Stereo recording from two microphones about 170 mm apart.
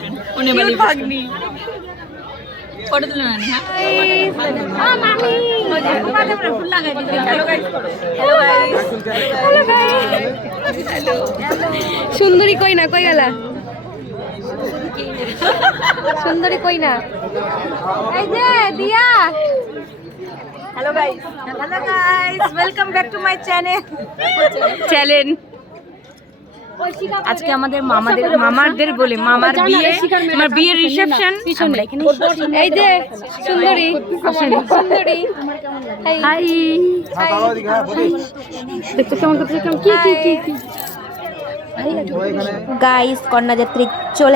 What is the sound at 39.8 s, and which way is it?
Speech, 15° left (ahead or behind).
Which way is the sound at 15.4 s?
15° right (ahead or behind).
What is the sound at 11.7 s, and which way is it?
Speech, 35° left (ahead or behind).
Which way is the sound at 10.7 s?
Centre (ahead or behind).